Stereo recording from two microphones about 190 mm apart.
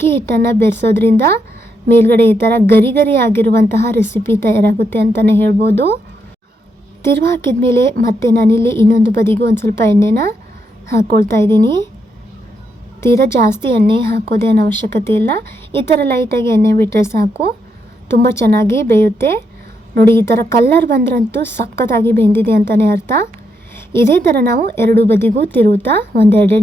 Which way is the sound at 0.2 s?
10° left (ahead or behind).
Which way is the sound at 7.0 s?
15° left (ahead or behind).